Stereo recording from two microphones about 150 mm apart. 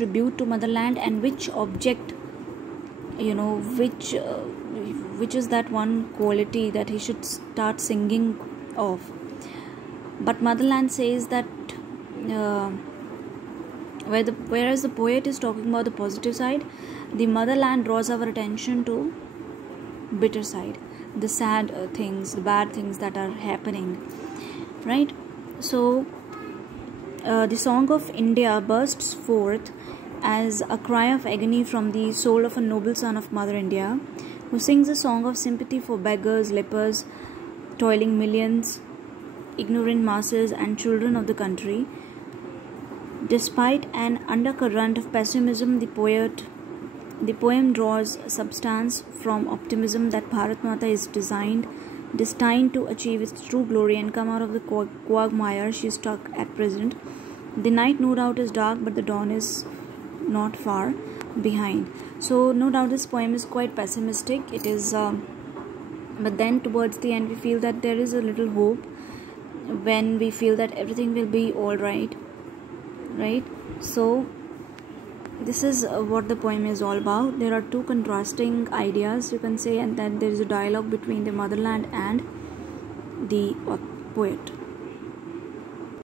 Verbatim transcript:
tribute to motherland, and which object, you know, which uh, which is that one quality that he should start singing of. But motherland says that uh, where the whereas the poet is talking about the positive side, the motherland draws our attention to bitter side, the sad uh, things, the bad things that are happening, right? So uh, the song of India bursts forth as a cry of agony from the soul of a noble son of Mother India, who sings a song of sympathy for beggars, lepers, toiling millions, ignorant masses, and children of the country. Despite an undercurrent of pessimism, the poet, the poem draws substance from optimism that Bharat Mata is designed, destined to achieve its true glory and come out of the quagmire she is stuck at present. The night no doubt is dark, but the dawn is not far behind. So no doubt this poem is quite pessimistic. It is, uh, but then towards the end we feel that there is a little hope when we feel that everything will be all right, right? So this is what the poem is all about. There are two contrasting ideas, you can say, and then there is a dialogue between the motherland and the poet.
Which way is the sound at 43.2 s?
15° right (ahead or behind).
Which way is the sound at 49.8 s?
15° right (ahead or behind).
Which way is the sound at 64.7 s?
15° right (ahead or behind).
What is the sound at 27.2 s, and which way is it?
A woman's voice, 15° right (ahead or behind).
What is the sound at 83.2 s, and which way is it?
Speech, 10° right (ahead or behind).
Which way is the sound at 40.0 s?
10° right (ahead or behind).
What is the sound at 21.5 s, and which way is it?
A woman's voice, centre (ahead or behind).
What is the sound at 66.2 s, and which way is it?
Speech, 10° right (ahead or behind).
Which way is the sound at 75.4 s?
10° right (ahead or behind).